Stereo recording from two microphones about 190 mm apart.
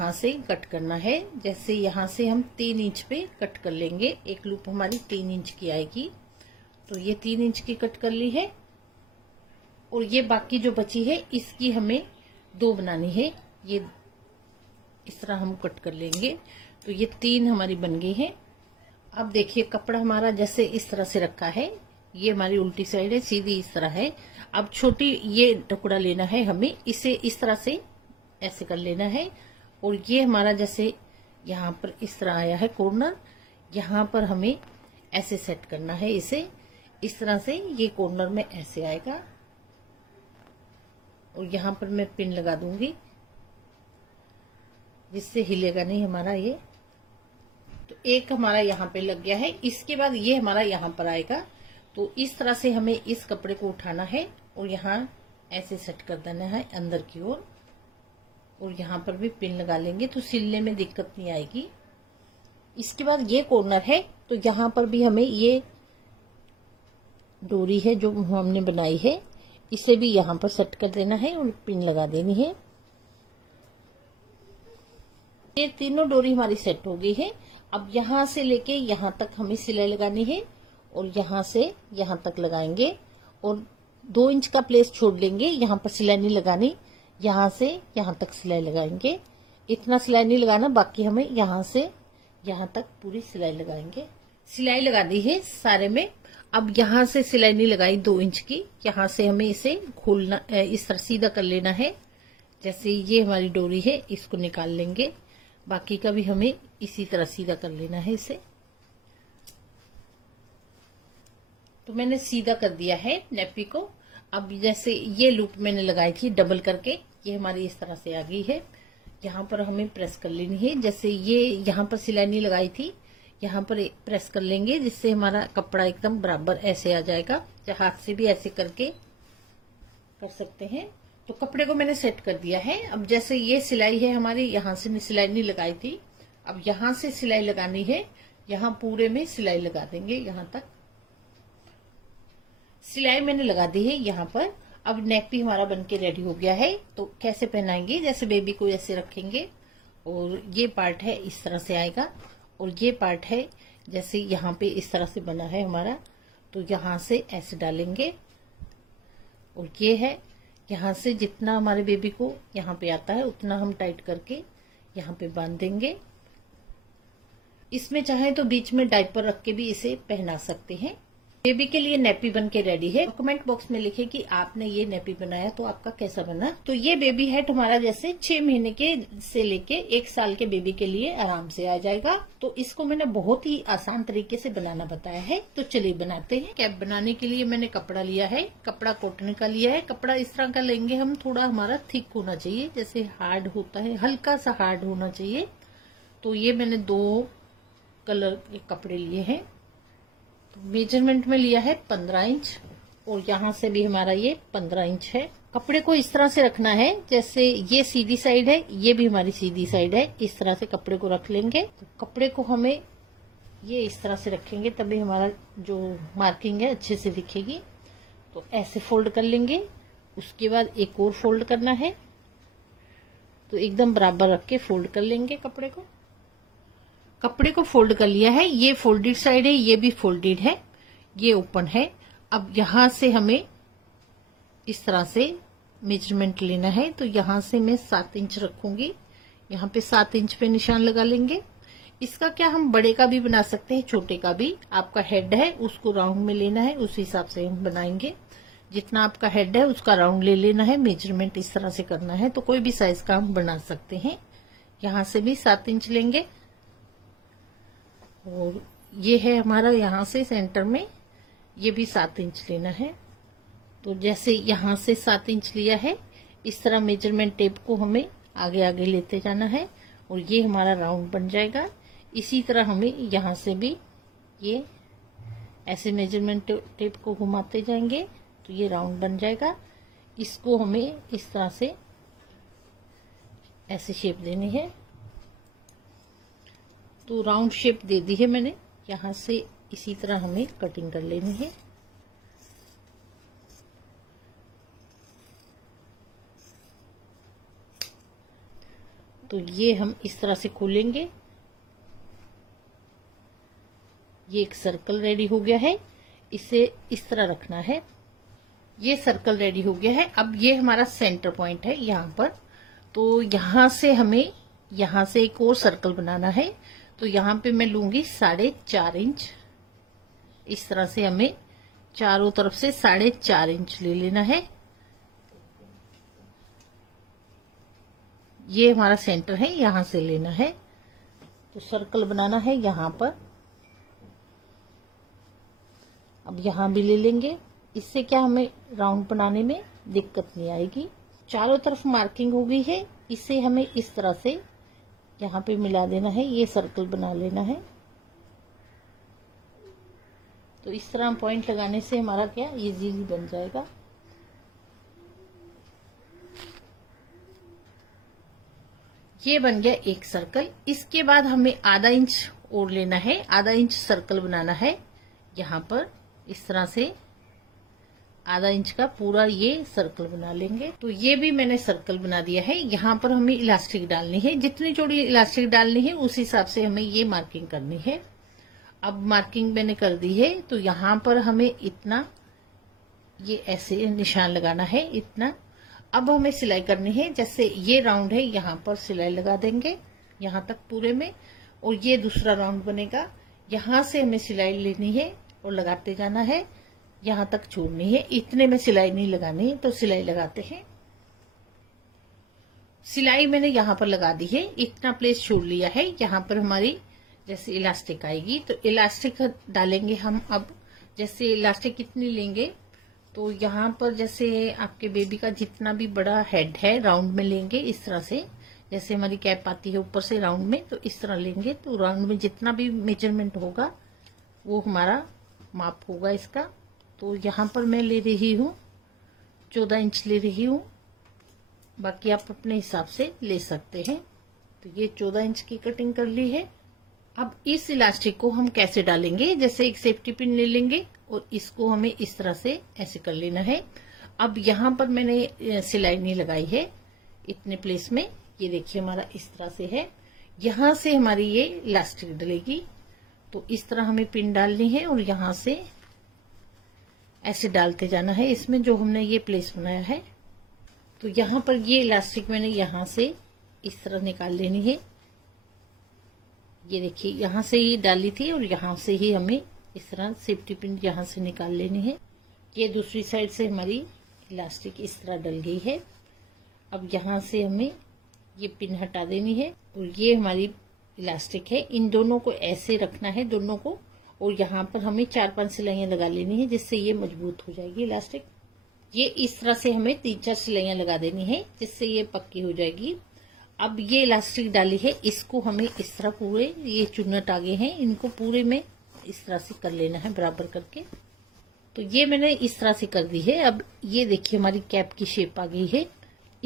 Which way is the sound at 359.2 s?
55° right (ahead or behind).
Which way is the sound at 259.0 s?
60° right (ahead or behind).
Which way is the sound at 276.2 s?
45° right (ahead or behind).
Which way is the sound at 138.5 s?
45° right (ahead or behind).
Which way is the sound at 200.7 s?
60° right (ahead or behind).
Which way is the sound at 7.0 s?
40° right (ahead or behind).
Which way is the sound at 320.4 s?
65° right (ahead or behind).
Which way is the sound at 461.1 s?
40° right (ahead or behind).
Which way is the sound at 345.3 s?
30° right (ahead or behind).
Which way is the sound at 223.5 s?
40° right (ahead or behind).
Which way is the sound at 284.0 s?
35° right (ahead or behind).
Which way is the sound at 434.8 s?
45° right (ahead or behind).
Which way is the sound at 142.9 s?
40° right (ahead or behind).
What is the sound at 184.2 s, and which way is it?
A woman's voice, 35° right (ahead or behind).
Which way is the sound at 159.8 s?
50° right (ahead or behind).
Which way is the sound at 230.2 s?
40° right (ahead or behind).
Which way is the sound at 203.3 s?
40° right (ahead or behind).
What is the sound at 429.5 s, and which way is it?
A woman's voice, 60° right (ahead or behind).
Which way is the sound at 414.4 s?
55° right (ahead or behind).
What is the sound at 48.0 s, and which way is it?
A woman's voice, 35° right (ahead or behind).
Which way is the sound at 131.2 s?
45° right (ahead or behind).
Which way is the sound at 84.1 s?
25° right (ahead or behind).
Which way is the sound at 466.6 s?
40° right (ahead or behind).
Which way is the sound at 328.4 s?
65° right (ahead or behind).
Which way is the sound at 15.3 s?
45° right (ahead or behind).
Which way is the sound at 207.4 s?
40° right (ahead or behind).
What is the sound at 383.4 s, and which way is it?
A woman's voice, 55° right (ahead or behind).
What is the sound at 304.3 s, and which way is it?
A woman's voice, 40° right (ahead or behind).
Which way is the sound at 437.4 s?
50° right (ahead or behind).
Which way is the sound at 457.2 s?
50° right (ahead or behind).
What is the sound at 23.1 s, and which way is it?
A woman's voice, 45° right (ahead or behind).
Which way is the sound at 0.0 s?
40° right (ahead or behind).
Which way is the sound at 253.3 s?
45° right (ahead or behind).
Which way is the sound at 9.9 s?
40° right (ahead or behind).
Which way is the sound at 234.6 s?
40° right (ahead or behind).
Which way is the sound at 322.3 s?
65° right (ahead or behind).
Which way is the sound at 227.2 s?
40° right (ahead or behind).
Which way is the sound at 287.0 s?
35° right (ahead or behind).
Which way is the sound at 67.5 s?
25° right (ahead or behind).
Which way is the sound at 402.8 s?
50° right (ahead or behind).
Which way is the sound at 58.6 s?
50° right (ahead or behind).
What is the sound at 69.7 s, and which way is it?
A woman's voice, 25° right (ahead or behind).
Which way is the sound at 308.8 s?
55° right (ahead or behind).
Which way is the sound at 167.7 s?
40° right (ahead or behind).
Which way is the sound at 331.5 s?
30° right (ahead or behind).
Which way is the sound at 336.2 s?
30° right (ahead or behind).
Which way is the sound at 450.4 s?
50° right (ahead or behind).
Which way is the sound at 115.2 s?
45° right (ahead or behind).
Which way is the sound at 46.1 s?
45° right (ahead or behind).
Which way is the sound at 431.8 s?
65° right (ahead or behind).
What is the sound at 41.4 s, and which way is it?
A woman's voice, 45° right (ahead or behind).